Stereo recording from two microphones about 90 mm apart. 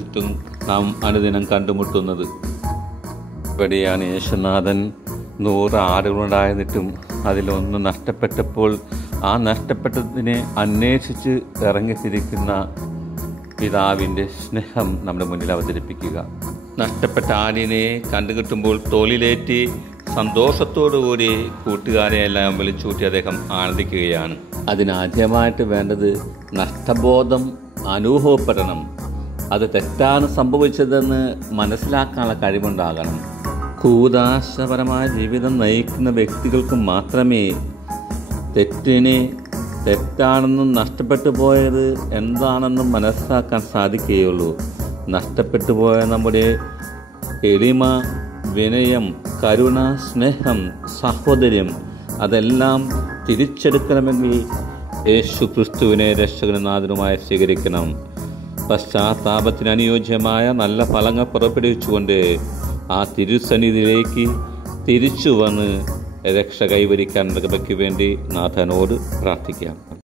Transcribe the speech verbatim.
ചുറ്റും നാം അനുദിനം കണ്ടുമുട്ടുന്നത്. ഇവിടെയാണ് യേശുനാഥൻ നൂറ് ആടുകളുണ്ടായിരുന്നിട്ടും അതിലൊന്ന് നഷ്ടപ്പെട്ടപ്പോൾ ആ നഷ്ടപ്പെട്ടതിനെ അന്വേഷിച്ച് ഇറങ്ങിത്തിരിക്കുന്ന പിതാവിൻ്റെ സ്നേഹം നമ്മുടെ മുന്നിൽ അവതരിപ്പിക്കുക. നഷ്ടപ്പെട്ട ആടിനെ കണ്ടുകിട്ടുമ്പോൾ തോളിലേറ്റി സന്തോഷത്തോടുകൂടി കൂട്ടുകാരെയെല്ലാം വിളിച്ചൂട്ടി അദ്ദേഹം ആനന്ദിക്കുകയാണ്. അതിനാദ്യമായിട്ട് വേണ്ടത് നഷ്ടബോധം അനുഭവപ്പെടണം. അത് തെറ്റാണ് സംഭവിച്ചതെന്ന് മനസ്സിലാക്കാനുള്ള കഴിവുണ്ടാകണം. കൂദാശപരമായ ജീവിതം നയിക്കുന്ന വ്യക്തികൾക്ക് മാത്രമേ തെറ്റിനെ തെറ്റാണെന്നും നഷ്ടപ്പെട്ടു പോയത് എന്താണെന്നും മനസ്സിലാക്കാൻ സാധിക്കുകയുള്ളൂ. നഷ്ടപ്പെട്ടു പോയ നമ്മുടെ എളിമ, വിനയം, കരുണ, സ്നേഹം, സഹോദര്യം അതെല്ലാം തിരിച്ചെടുക്കണമെങ്കിൽ യേശു ക്രിസ്തുവിനെ രക്ഷകനാഥനുമായി സ്വീകരിക്കണം. പശ്ചാത്താപത്തിന് അനുയോജ്യമായ നല്ല ഫലങ്ങൾ പുറപ്പെടുവിച്ചുകൊണ്ട് ആ തിരുസന്നിധിയിലേക്ക് തിരിച്ചു വന്ന് രക്ഷ കൈവരിക്കാൻ കൃപയ്ക്ക് വേണ്ടി നാഥനോട് പ്രാർത്ഥിക്കാം.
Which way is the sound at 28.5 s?
35° right (ahead or behind).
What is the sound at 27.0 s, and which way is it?
Speech, 35° right (ahead or behind).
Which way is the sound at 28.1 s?
20° right (ahead or behind).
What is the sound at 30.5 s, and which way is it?
Speech, 30° right (ahead or behind).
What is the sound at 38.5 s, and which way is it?
Speech, 45° right (ahead or behind).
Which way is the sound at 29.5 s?
50° right (ahead or behind).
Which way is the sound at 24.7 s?
50° right (ahead or behind).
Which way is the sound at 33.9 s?
40° right (ahead or behind).